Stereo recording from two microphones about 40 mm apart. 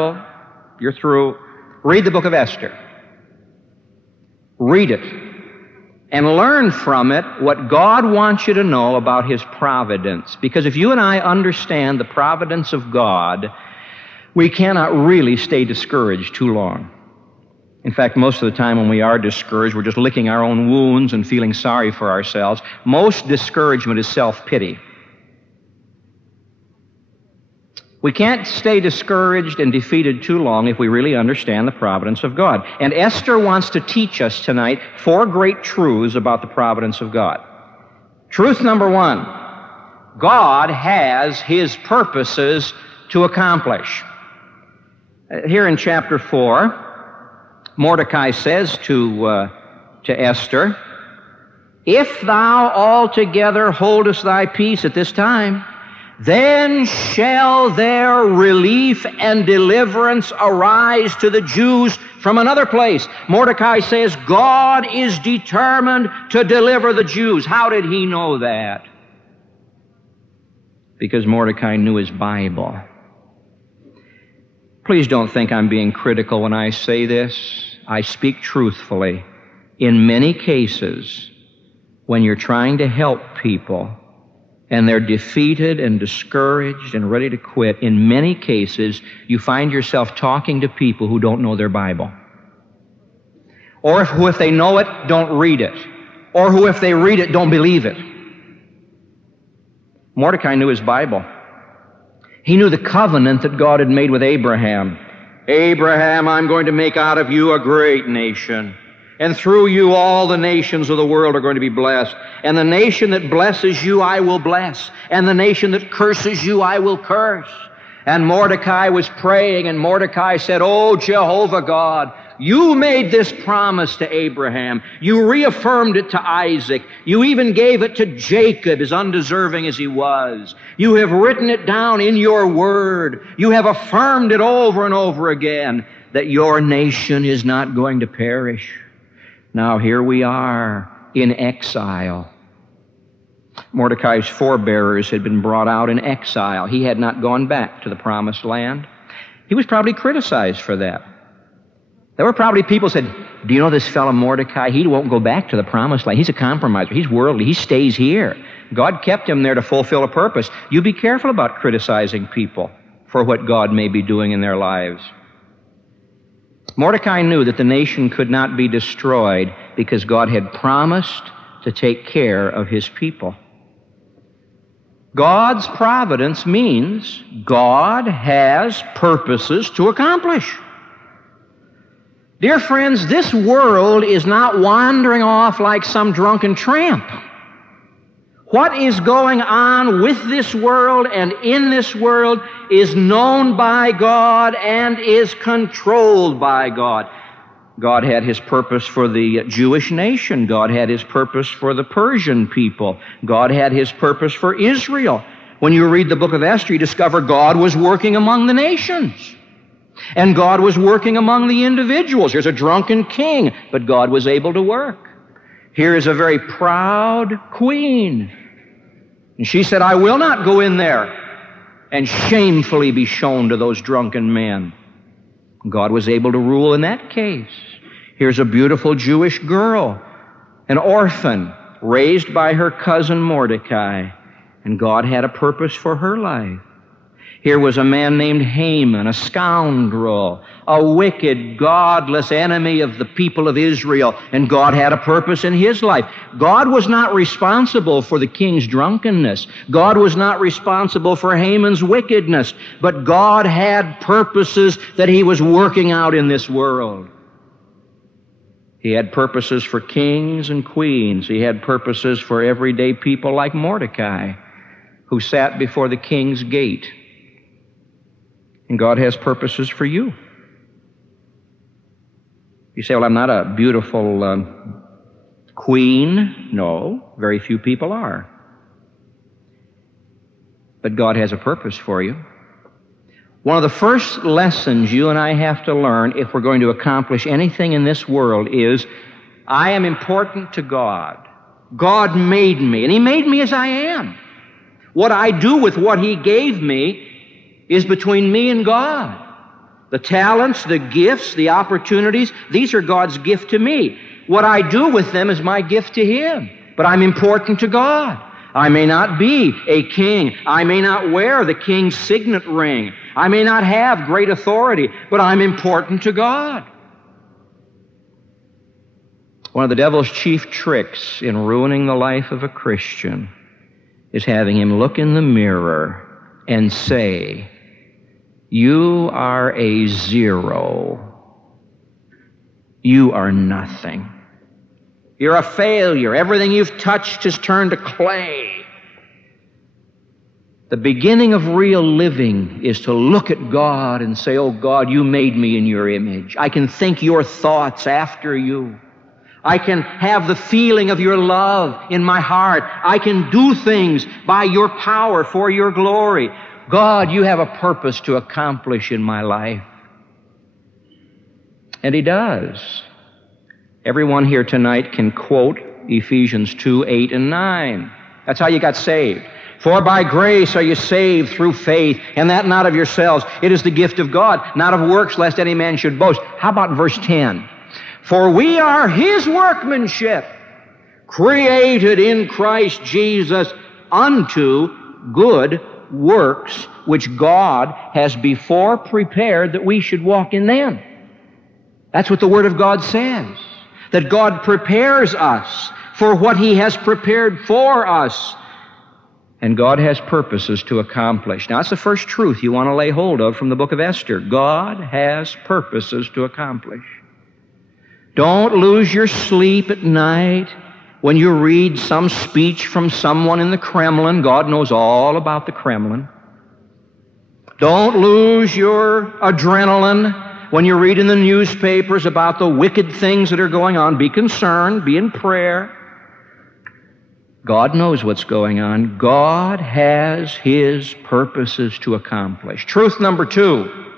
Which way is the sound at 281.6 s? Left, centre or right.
Left.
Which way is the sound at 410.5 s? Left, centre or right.
Left.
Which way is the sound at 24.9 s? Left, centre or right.
Centre.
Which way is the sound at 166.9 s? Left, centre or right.
Left.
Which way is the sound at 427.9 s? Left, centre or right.
Centre.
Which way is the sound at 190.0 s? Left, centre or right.
Left.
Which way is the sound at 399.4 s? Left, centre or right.
Left.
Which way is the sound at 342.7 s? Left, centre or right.
Left.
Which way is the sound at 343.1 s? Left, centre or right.
Left.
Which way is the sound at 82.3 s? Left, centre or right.
Left.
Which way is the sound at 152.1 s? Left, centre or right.
Left.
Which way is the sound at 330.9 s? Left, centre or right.
Left.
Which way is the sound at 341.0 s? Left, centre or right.
Left.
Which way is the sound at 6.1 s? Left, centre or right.
Left.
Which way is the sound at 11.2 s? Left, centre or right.
Left.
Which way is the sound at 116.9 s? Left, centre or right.
Left.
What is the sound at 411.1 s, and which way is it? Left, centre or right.
Speech, left.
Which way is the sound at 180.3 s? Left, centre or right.
Left.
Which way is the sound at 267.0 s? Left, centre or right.
Left.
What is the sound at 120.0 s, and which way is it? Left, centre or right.
A man's voice, left.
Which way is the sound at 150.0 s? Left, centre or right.
Left.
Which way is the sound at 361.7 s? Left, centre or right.
Left.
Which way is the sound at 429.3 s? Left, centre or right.
Left.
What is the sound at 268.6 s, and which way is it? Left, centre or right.
A man's voice, left.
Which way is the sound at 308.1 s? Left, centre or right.
Left.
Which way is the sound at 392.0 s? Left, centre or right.
Left.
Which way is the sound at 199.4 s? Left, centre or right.
Centre.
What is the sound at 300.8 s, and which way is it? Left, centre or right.
A man's voice, left.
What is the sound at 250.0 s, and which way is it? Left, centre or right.
A man's voice, left.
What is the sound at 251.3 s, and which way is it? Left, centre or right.
A man's voice, left.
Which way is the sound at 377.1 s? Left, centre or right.
Left.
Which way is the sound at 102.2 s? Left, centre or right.
Left.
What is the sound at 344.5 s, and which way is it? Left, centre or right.
A man's voice, left.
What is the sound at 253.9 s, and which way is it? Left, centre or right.
A man's voice, left.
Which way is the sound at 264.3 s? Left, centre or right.
Left.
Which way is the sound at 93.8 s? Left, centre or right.
Left.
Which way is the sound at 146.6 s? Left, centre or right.
Left.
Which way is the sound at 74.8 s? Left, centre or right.
Left.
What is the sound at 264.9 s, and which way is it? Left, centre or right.
A man's voice, left.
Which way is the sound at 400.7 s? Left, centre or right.
Left.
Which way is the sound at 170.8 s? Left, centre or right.
Left.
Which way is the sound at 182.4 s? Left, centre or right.
Centre.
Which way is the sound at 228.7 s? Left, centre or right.
Left.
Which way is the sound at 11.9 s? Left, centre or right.
Centre.